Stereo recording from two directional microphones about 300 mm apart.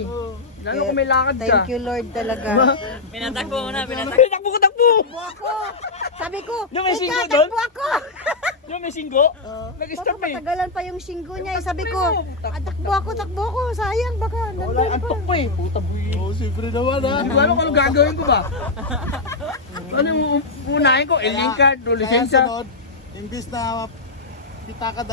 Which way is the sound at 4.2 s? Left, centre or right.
Left.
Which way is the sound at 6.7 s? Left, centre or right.
Centre.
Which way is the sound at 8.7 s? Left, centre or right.
Left.